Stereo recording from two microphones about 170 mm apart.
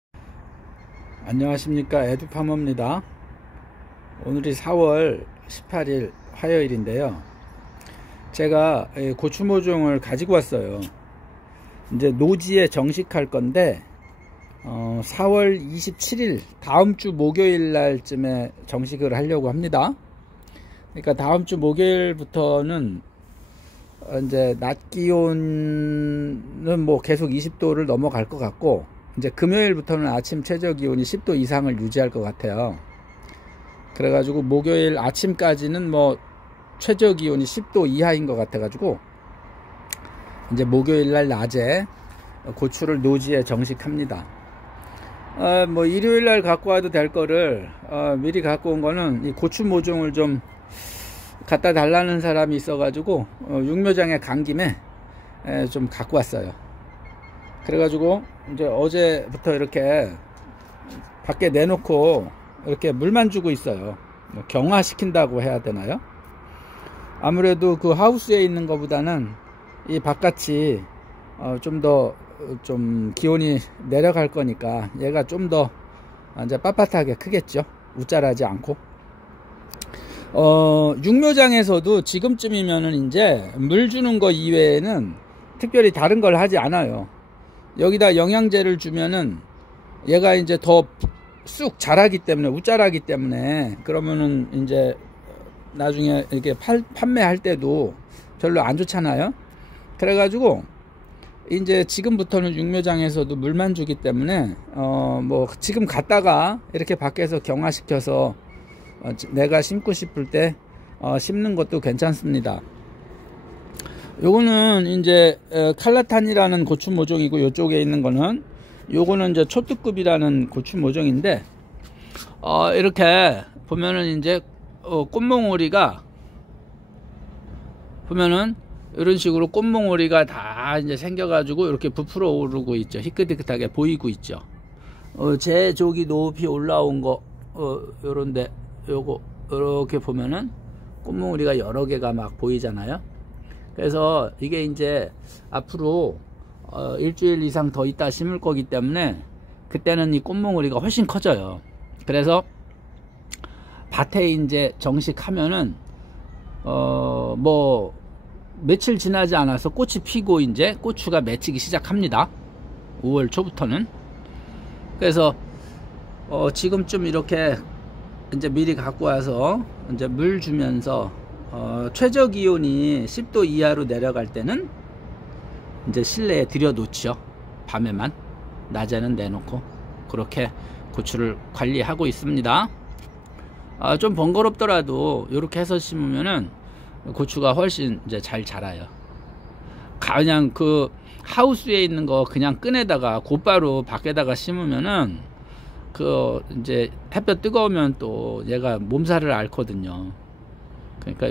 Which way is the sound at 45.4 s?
20° left (ahead or behind).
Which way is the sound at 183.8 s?
10° left (ahead or behind).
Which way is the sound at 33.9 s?
20° left (ahead or behind).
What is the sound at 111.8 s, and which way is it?
Speech, 20° left (ahead or behind).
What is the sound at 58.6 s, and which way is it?
Speech, 10° left (ahead or behind).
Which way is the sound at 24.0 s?
15° left (ahead or behind).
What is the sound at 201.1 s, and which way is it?
Speech, centre (ahead or behind).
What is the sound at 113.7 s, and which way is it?
Speech, 25° left (ahead or behind).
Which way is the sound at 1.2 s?
5° left (ahead or behind).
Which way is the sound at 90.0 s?
25° left (ahead or behind).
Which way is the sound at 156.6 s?
20° right (ahead or behind).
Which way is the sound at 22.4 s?
30° left (ahead or behind).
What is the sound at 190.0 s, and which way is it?
Speech, 5° left (ahead or behind).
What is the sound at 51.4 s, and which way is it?
Speech, 10° left (ahead or behind).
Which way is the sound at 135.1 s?
15° right (ahead or behind).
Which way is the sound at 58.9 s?
25° left (ahead or behind).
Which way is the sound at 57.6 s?
25° left (ahead or behind).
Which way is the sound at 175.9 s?
10° right (ahead or behind).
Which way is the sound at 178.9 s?
Centre (ahead or behind).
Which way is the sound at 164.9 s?
Centre (ahead or behind).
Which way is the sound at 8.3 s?
5° left (ahead or behind).